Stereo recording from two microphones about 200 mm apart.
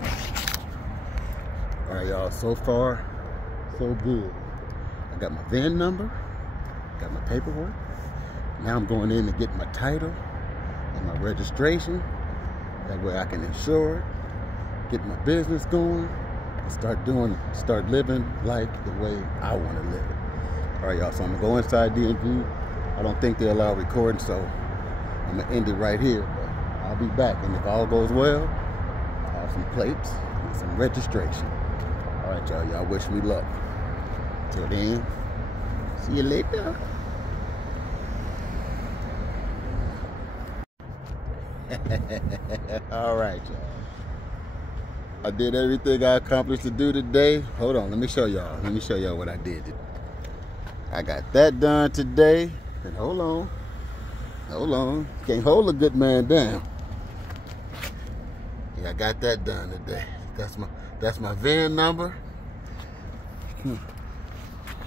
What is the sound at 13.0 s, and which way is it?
Speech, 10° left (ahead or behind).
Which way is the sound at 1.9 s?
15° left (ahead or behind).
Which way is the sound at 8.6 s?
10° left (ahead or behind).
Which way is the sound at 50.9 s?
Centre (ahead or behind).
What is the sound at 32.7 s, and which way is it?
Speech, 10° left (ahead or behind).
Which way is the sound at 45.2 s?
10° left (ahead or behind).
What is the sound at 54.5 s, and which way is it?
Speech, 5° left (ahead or behind).